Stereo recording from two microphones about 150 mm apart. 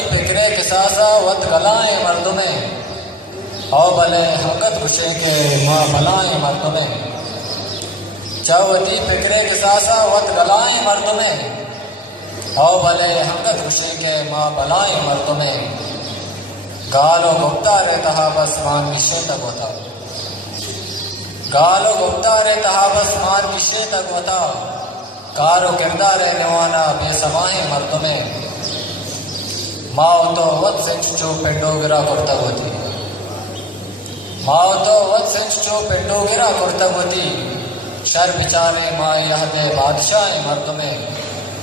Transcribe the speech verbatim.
फिक्रे के सासा वत गलाएं मर्दुने और भले हकत खुशे के माँ भलाएं मर्दुने चावती फिक्रे के सासा वत गलाएं मर्दुने और भले हकत खुशे के माँ भलाएं मर्दुने गालो गुप्ता रहता बस मान मिश्रे तक होता गालो गुप्ता रहता बस मान मिश्रे तक होता कारो किरदार निवाना बेसमाहे मर्दुने माओ तो वत सेंचो पेंडोगिरा करता होती माओ तो वत सेंचो पेंडोगिरा करता होती शर बिचारे माँ यह दे बादशाह मर्द में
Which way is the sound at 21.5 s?
30° left (ahead or behind).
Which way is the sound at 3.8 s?
30° left (ahead or behind).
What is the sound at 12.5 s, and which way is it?
A man's voice, 30° left (ahead or behind).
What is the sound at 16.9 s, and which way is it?
A man's voice, 30° left (ahead or behind).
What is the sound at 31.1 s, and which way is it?
A man's voice, 30° left (ahead or behind).